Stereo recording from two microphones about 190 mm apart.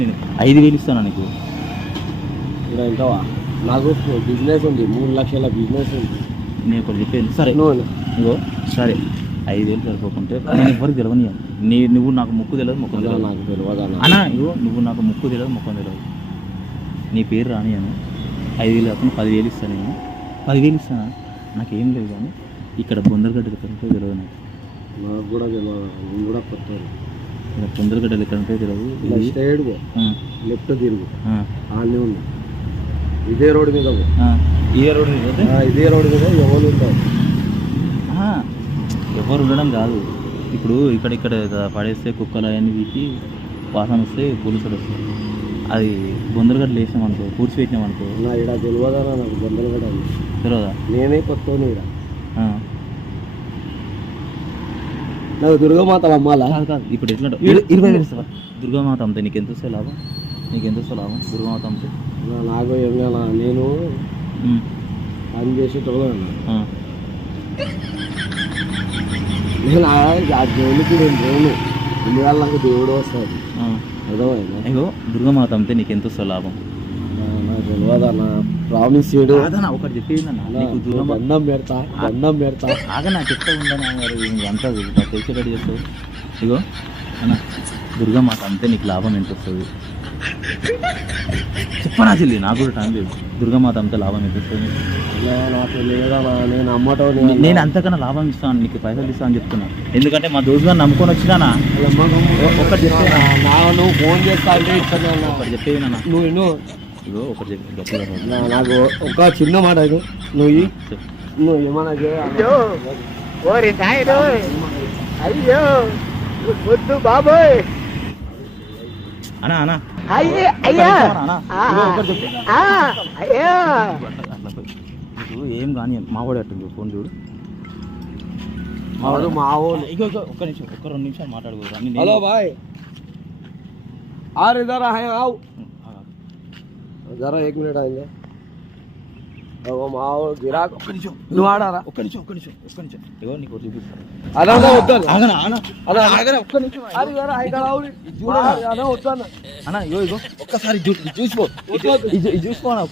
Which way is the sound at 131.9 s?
50° right (ahead or behind).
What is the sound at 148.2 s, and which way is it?
Speech, 20° left (ahead or behind).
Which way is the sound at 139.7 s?
Centre (ahead or behind).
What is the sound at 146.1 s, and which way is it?
Speech, 50° left (ahead or behind).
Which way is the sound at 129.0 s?
20° right (ahead or behind).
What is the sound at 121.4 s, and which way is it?
Speech, centre (ahead or behind).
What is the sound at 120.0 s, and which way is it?
Speech, centre (ahead or behind).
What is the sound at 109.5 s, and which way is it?
A man's voice, 45° right (ahead or behind).